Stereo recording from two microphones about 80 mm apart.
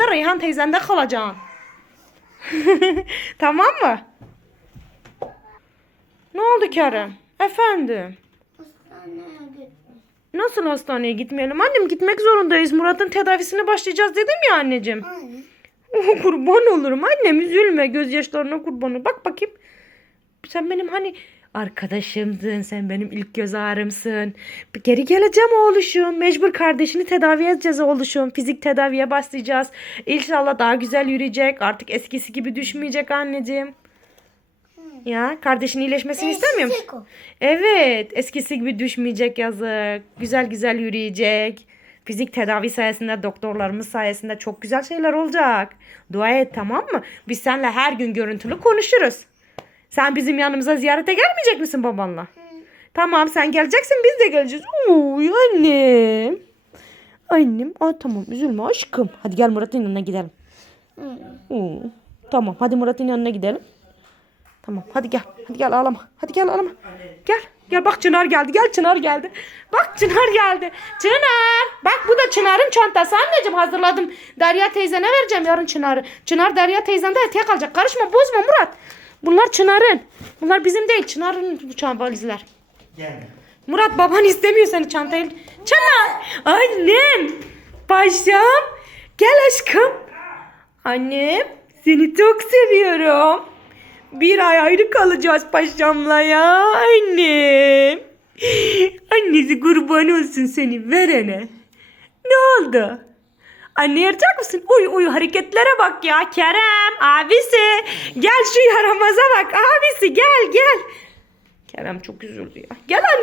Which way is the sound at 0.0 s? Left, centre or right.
Centre.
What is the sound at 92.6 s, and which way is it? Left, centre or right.
A woman's voice, right.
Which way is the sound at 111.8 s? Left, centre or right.
Centre.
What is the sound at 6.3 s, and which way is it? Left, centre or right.
Speech, centre.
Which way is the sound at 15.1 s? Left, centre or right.
Right.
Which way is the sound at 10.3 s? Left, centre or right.
Right.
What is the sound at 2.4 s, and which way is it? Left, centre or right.
Speech, right.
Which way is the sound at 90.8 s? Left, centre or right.
Right.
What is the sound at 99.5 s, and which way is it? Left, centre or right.
A woman's voice, right.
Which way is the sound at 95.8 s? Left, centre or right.
Right.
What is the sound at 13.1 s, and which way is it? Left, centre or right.
Speech, centre.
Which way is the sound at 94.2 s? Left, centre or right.
Right.